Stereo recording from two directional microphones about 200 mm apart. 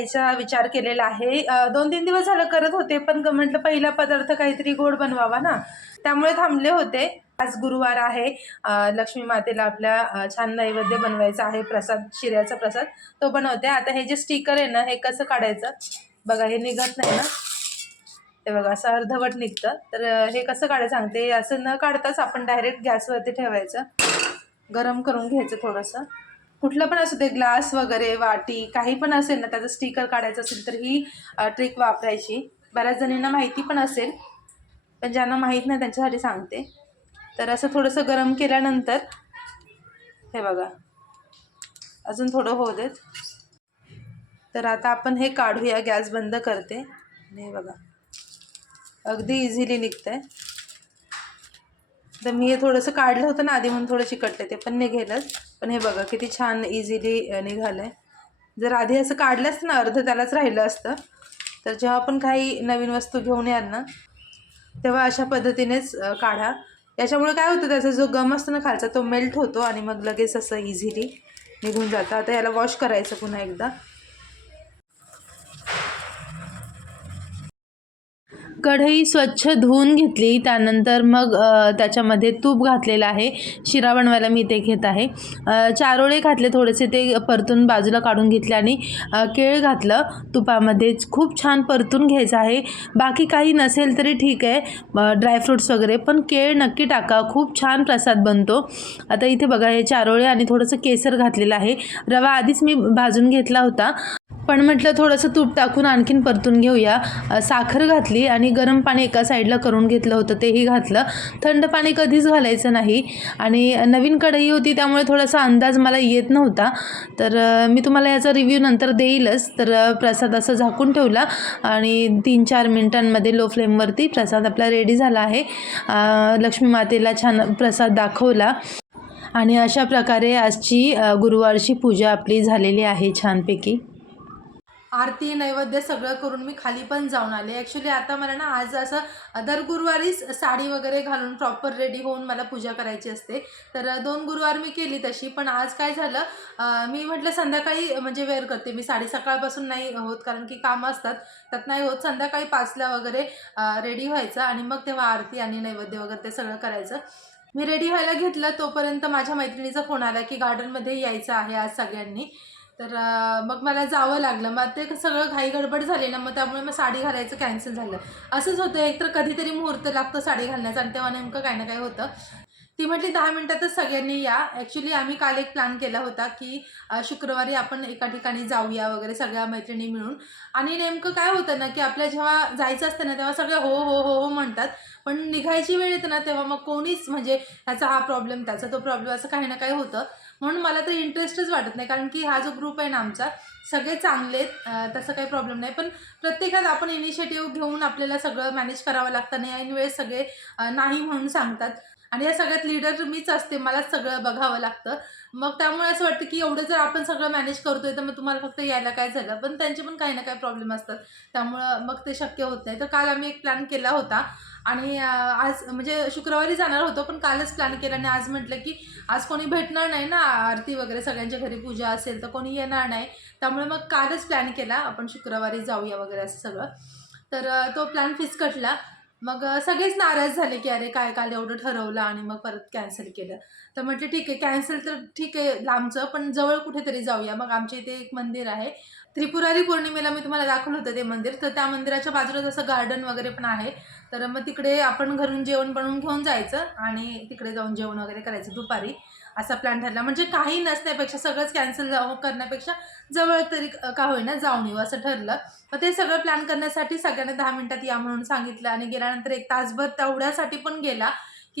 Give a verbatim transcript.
याचा विचार केलेला आहे. दोन तीन दिवस झालं करत होते, पण म्हटलं पहिला पदार्थ काहीतरी गोड बनवावा ना, त्यामुळे थांबले होते. आज गुरुवार आहे, लक्ष्मी मातेला आपल्या छान नैवेद्य बनवायचा आहे, प्रसाद, शिऱ्याचा प्रसाद तो बनवते. आता हे जे स्टिकर आहे ना, हे कसं काढायचं बघा, हे निघत नाही ना, ते बघा असं अर्धवट निघतं. तर हे कसं काढायचं सांगते. असं न काढताच आपण डायरेक्ट गॅसवरती ठेवायचं, गरम करून घ्यायचं थोडंसं. कुठलं पण असू दे, ग्लास वगैरे, वाटी, काही पण असेल ना, त्याचं स्टिकर काढायचं असेल तर ही ट्रिक वापरायची. बऱ्याच जणींना माहिती पण असेल, पण ज्यांना माहीत नाही त्यांच्यासाठी सांगते. तर असं थोडंसं गरम केल्यानंतर हे बघा, अजून थोडं होऊ देत. तर आता आपण हे काढूया, गॅस बंद करते. आणि हे बघा अगदी इझिली निघतं आहे. तर मी हे थोडंसं काढलं होतं ना आधी, म्हणून थोडं चिकटलं, ते पण निघेलच. पण हे बघा किती छान इझिली निघालं आहे. जर आधी असं काढलंच ना, अर्ध त्यालाच राहिलं असतं. तर जेव्हा आपण काही नवीन वस्तू घेऊन याल ना, तेव्हा अशा पद्धतीनेच काढा. याच्यामुळे काय होतं, त्याचा जो गम असतो ना खालचा, तो मेल्ट होतो आणि मग लगेच असं इझिली निघून जातं. आता याला वॉश करायचं पुन्हा एकदा. कढई स्वच्छ धुवून घेतली, त्यानंतर मग त्याच्यामध्ये तूप घातलेलं आहे. शिरा बनवायला मी ते घेत आहे. चारोळे घातले थोडेसे, ते परतून बाजूला काढून घेतले आणि केळ घातलं तुपामध्ये. खूप छान परतून घ्यायचं आहे. बाकी काही नसेल तरी ठीक आहे, ड्रायफ्रूट्स वगैरे, पण केळ नक्की टाका, खूप छान प्रसाद बनतो. आता इथे बघा हे चारोळे आणि थोडंसं केसर घातलेलं आहे. रवा आधीच मी भाजून घेतला होता, पण म्हटलं थोडंसं तूप टाकून आणखीन परतून घेऊया. साखर घातली आणि गरम पाणी एका साईडला करून घेतलं होतं, तेही घातलं. थंड पाणी कधीच घालायचं नाही. आणि नवीन कढई होती त्यामुळे थोडासा अंदाज मला येत नव्हता, तर मी तुम्हाला याचा रिव्ह्यू नंतर देईलच. तर प्रसाद असं झाकून ठेवला आणि तीन चार मिनटांमध्ये लो फ्लेमवरती प्रसाद आपला रेडी झाला आहे. लक्ष्मी मातेला छान प्रसाद दाखवला आणि अशा प्रकारे आजची गुरुवारची पूजा आपली झालेली आहे छानपैकी. आरती नैवेद्य सगळं करून मी खाली पण जाऊन आले. ॲक्च्युली आता मला ना आज असं दर गुरुवारीच साडी वगैरे घालून प्रॉपर रेडी होऊन मला पूजा करायची असते. तर दोन गुरुवार मी केली तशी, पण आज काय झालं, मी म्हटलं संध्याकाळी म्हणजे वेअर करते मी साडी. सकाळपासून नाही होत कारण की कामं असतात, त्यात नाही होत. संध्याकाळी पाचला वगैरे रेडी व्हायचं आणि मग तेव्हा आरती आणि नैवेद्य वगैरे ते सगळं करायचं. मी रेडी व्हायला घेतलं तोपर्यंत माझ्या मैत्रिणीचा फोन आला की गार्डनमध्ये यायचं आहे आज सगळ्यांनी. तर मग मला जावं लागलं. मग ते सगळं घाई गडबड झाली ना, मग त्यामुळे मग साडी घालायचं कॅन्सल झालं. असंच होतं, एकतर कधीतरी मुहूर्त लागतं साडी घालण्याचं आणि तेव्हा नेमकं काही ना काही होतं. ती म्हटली दहा मिनटातच सगळ्यांनी या. ॲक्च्युली आम्ही काल एक प्लॅन केला होता की शुक्रवारी आपण एका ठिकाणी जाऊया वगैरे सगळ्या मैत्रिणी मिळून. आणि नेमकं काय होतं ना की आपल्या जेव्हा जायचं असतं ना तेव्हा सगळे हो हो हो हो म्हणतात, पण निघायची वेळ येते ना तेव्हा मग कोणीच म्हणजे ह्याचा हा प्रॉब्लेम त्याचा तो प्रॉब्लेम असं काही ना काही होतं. म्हणून मला तर इंटरेस्टच वाटत नाही, कारण की हा जो ग्रुप आहे ना आमचा सगळे चांगले आहेत, तसं काही प्रॉब्लेम नाही. पण प्रत्येकात आपण इनिशिएटिव्ह घेऊन आपल्याला सगळं मॅनेज करावं लागतं. नाही ऐन वेळेस सगळे नाही म्हणून सांगतात आणि या सगळ्यात लीडर मीच असते, मलाच सगळं बघावं लागतं. मग त्यामुळे असं वाटतं की एवढं जर आपण सगळं मॅनेज करतोय तर मग तुम्हाला फक्त यायला काय झालं, पण त्यांचे पण काही ना काही प्रॉब्लेम असतात, त्यामुळं मग ते शक्य होत नाही. तर काल आम्ही एक प्लॅन केला होता आणि आज म्हणजे शुक्रवारी जाणार होतो, पण कालच प्लॅन केला आणि आज म्हटलं की आज कोणी भेटणार नाही ना, आरती वगैरे सगळ्यांच्या घरी पूजा असेल तर कोणी येणार नाही, त्यामुळे मग कालच प्लॅन केला आपण शुक्रवारी जाऊया वगैरे असं सगळं. तर तो प्लॅन फिसकटला. मग सगळेच नाराज झाले की अरे काय काल एवढं ठरवलं आणि मग परत कॅन्सल केलं. तर म्हटलं ठीक आहे, कॅन्सल तर ठीक आहे लांबचं, पण जवळ कुठेतरी जाऊया. मग आमच्या इथे एक मंदिर आहे, त्रिपुरारी पौर्णिमेला मी तुम्हाला दाखवलं होतं ते मंदिर, तर त्या मंदिराच्या बाजूला जसं गार्डन वगैरे पण आहे. तर मग तिकडे आपण घरून जेवण बनवून घेऊन जायचं आणि तिकडे जाऊन जेवण वगैरे करायचं दुपारी, असा प्लॅन ठरला. म्हणजे काही नसण्यापेक्षा सगळंच कॅन्सल जाऊ करण्यापेक्षा जवळ तरी का होईना जाऊन येऊ असं ठरलं. मग ते सगळं प्लॅन करण्यासाठी सगळ्यांना दहा मिनिटात या म्हणून सांगितलं आणि गेल्यानंतर एक तासभर तेवढ्यासाठी पण गेला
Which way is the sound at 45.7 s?
10° left (ahead or behind).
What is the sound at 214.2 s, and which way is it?
A woman's voice, 15° right (ahead or behind).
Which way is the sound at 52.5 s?
10° left (ahead or behind).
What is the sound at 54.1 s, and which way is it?
A woman's voice, centre (ahead or behind).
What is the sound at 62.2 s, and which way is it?
A woman's voice, centre (ahead or behind).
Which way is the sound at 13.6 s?
5° left (ahead or behind).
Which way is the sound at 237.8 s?
20° right (ahead or behind).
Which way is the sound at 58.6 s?
5° right (ahead or behind).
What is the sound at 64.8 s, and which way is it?
A woman's voice, centre (ahead or behind).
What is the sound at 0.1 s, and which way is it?
Speech, centre (ahead or behind).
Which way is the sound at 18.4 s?
10° left (ahead or behind).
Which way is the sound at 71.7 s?
10° left (ahead or behind).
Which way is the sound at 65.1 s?
15° left (ahead or behind).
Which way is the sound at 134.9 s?
15° right (ahead or behind).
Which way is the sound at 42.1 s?
Centre (ahead or behind).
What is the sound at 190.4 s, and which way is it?
A woman's voice, 20° right (ahead or behind).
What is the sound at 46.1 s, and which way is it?
A woman's voice, centre (ahead or behind).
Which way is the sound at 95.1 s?
10° left (ahead or behind).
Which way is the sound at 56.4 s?
5° left (ahead or behind).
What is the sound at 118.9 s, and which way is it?
A woman's voice, 10° left (ahead or behind).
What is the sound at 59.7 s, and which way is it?
A woman's voice, 10° left (ahead or behind).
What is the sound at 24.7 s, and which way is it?
A woman's voice, 15° left (ahead or behind).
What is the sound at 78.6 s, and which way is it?
A woman's voice, 5° left (ahead or behind).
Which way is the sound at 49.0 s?
Centre (ahead or behind).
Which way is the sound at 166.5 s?
20° right (ahead or behind).